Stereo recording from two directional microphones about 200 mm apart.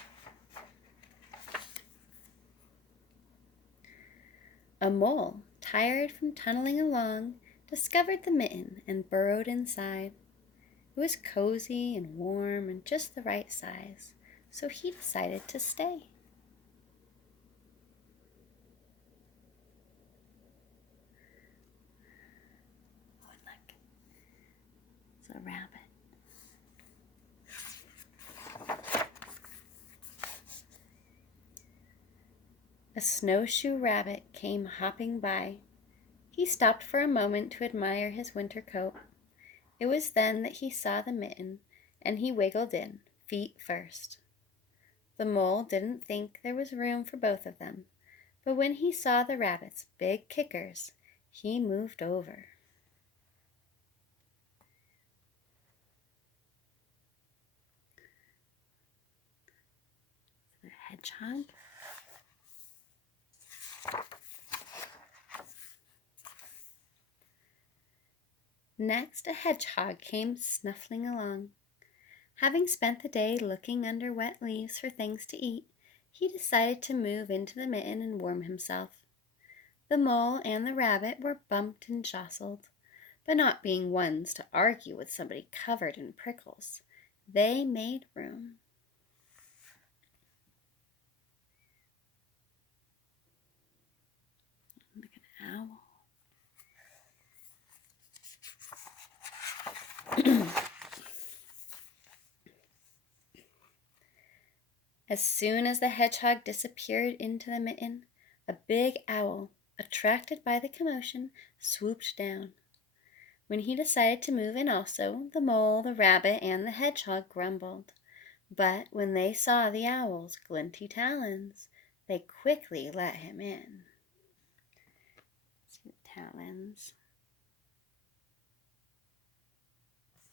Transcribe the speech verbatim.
A mole, tired from tunneling along, discovered the mitten and burrowed inside. It was cozy and warm and just the right size, so he decided to stay. Oh, look. It's a rabbit. A snowshoe rabbit came hopping by. He stopped for a moment to admire his winter coat. It was then that he saw the mitten, and he wiggled in, feet first. The mole didn't think there was room for both of them, but when he saw the rabbit's big kickers, he moved over. The hedgehog. Next, a hedgehog came snuffling along. Having spent the day looking under wet leaves for things to eat, he decided to move into the mitten and warm himself. The mole and the rabbit were bumped and jostled, but not being ones to argue with somebody covered in prickles, they made room. Look at an owl. As soon as the hedgehog disappeared into the mitten, a big owl, attracted by the commotion, swooped down. When he decided to move in also, the mole, the rabbit, and the hedgehog grumbled. But when they saw the owl's glinty talons, they quickly let him in. See the talons.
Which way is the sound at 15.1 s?
35° left (ahead or behind).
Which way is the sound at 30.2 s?
10° left (ahead or behind).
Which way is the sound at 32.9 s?
35° left (ahead or behind).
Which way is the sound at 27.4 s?
15° left (ahead or behind).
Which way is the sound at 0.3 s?
20° left (ahead or behind).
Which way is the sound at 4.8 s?
40° left (ahead or behind).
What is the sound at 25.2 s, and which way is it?
Speech, 40° left (ahead or behind).